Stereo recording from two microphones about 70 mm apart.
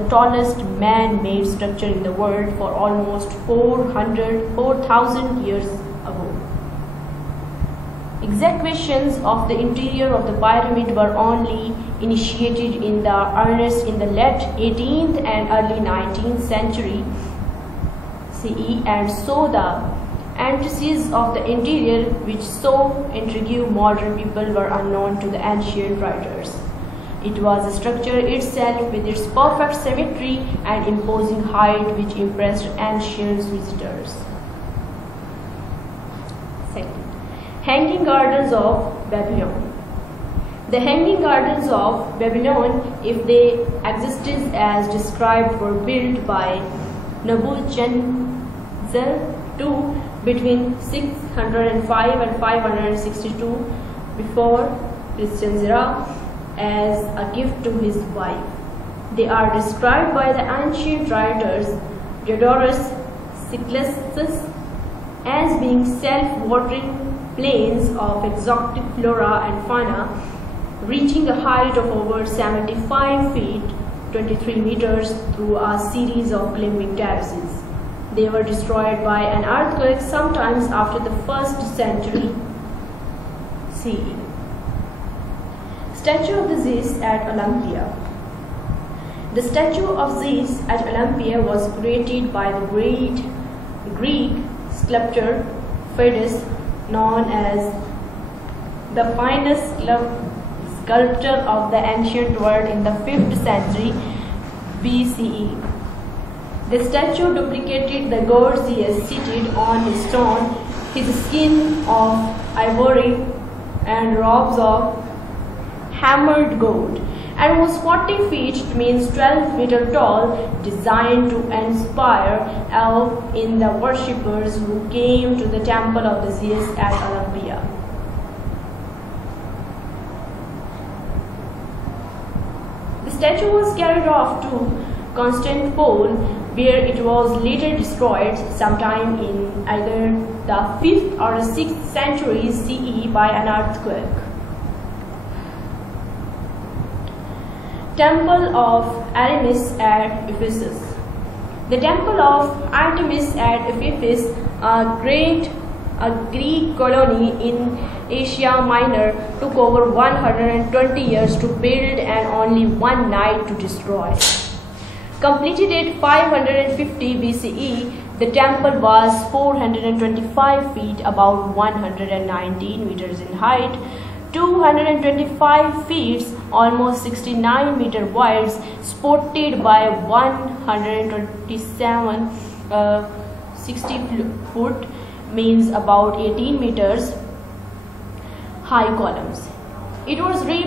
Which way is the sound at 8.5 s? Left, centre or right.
Centre.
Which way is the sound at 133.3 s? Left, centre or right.
Centre.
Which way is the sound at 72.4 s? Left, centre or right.
Centre.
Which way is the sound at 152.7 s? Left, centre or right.
Centre.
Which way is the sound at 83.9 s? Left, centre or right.
Centre.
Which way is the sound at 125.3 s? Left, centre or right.
Centre.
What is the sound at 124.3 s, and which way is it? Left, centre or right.
A woman's voice, centre.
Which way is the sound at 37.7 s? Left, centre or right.
Centre.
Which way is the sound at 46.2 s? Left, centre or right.
Centre.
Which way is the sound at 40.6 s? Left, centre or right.
Centre.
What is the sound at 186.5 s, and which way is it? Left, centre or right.
A woman's voice, centre.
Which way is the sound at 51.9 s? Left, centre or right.
Centre.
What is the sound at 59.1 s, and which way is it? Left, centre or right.
A woman's voice, centre.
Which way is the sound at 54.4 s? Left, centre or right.
Centre.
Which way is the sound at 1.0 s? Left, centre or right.
Centre.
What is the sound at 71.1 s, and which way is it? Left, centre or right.
A woman's voice, centre.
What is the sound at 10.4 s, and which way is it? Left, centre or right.
A woman's voice, centre.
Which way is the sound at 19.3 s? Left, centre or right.
Centre.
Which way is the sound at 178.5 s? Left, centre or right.
Centre.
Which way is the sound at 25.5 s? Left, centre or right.
Centre.